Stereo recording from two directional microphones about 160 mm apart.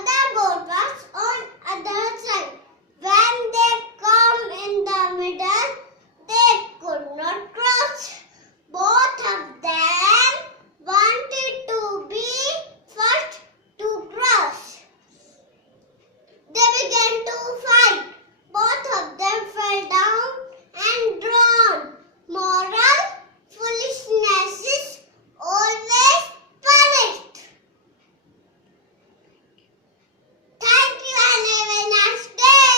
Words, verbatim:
Other boat was on other side. When they come in the middle, they could not cross. Both of them wanted to be first to cross. They began to fight. Both of them fell down and drowned. Moral: foolishness is always punished. Thank you and have a nice day.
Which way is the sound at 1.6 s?
20° right (ahead or behind).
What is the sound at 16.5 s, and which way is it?
Child singing, 20° right (ahead or behind).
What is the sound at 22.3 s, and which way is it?
Child singing, 20° right (ahead or behind).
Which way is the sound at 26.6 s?
20° right (ahead or behind).